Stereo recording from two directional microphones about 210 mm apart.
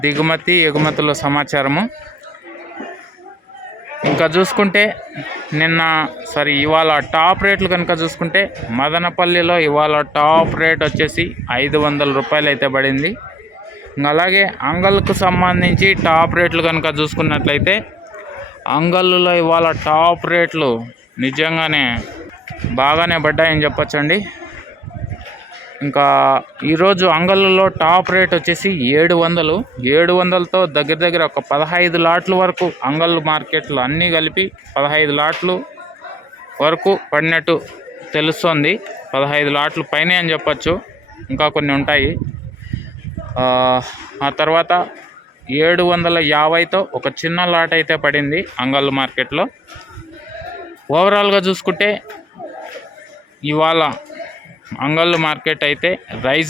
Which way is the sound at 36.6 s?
10° right (ahead or behind).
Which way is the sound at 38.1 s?
5° left (ahead or behind).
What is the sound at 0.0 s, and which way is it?
Speech, 10° right (ahead or behind).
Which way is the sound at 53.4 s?
5° left (ahead or behind).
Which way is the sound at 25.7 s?
10° right (ahead or behind).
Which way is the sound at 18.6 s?
20° left (ahead or behind).